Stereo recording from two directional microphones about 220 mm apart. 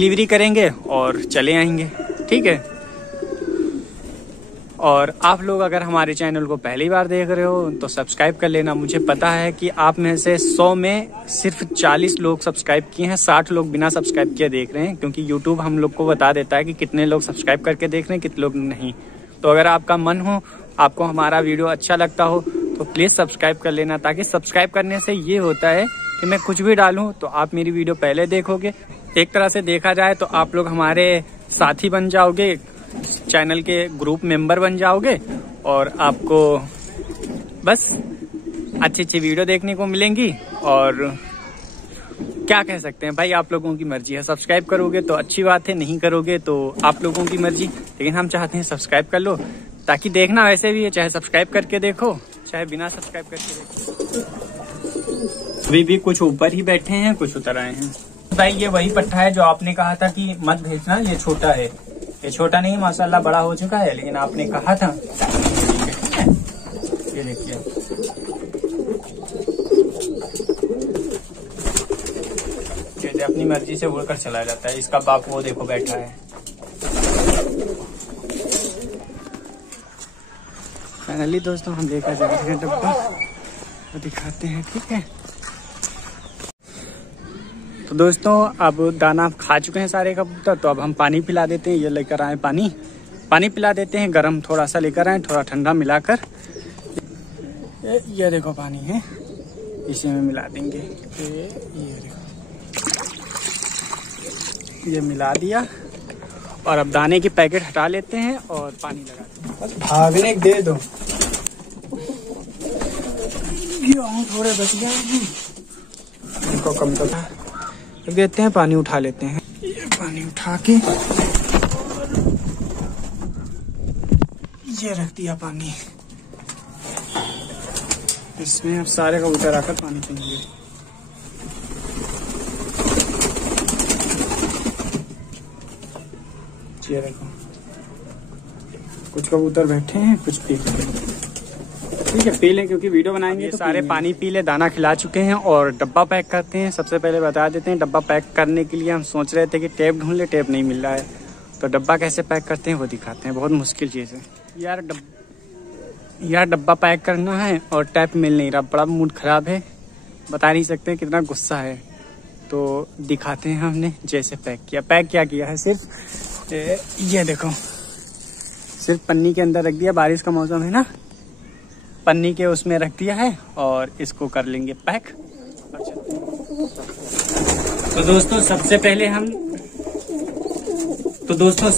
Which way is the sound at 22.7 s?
5° right (ahead or behind).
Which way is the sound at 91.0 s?
5° right (ahead or behind).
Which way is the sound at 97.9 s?
20° left (ahead or behind).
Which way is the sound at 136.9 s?
10° left (ahead or behind).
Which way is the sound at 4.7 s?
5° right (ahead or behind).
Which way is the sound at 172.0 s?
5° left (ahead or behind).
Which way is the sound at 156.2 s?
5° right (ahead or behind).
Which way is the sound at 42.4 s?
5° right (ahead or behind).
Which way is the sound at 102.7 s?
15° right (ahead or behind).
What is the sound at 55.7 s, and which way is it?
Speech, 5° left (ahead or behind).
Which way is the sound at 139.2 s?
10° left (ahead or behind).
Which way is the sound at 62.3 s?
15° left (ahead or behind).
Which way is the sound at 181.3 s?
10° right (ahead or behind).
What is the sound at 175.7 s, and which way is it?
Bird, centre (ahead or behind).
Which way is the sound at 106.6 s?
Centre (ahead or behind).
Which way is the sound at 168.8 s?
15° left (ahead or behind).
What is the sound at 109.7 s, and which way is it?
Speech, 5° left (ahead or behind).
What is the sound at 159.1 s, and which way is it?
Speech, 5° right (ahead or behind).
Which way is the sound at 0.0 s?
Centre (ahead or behind).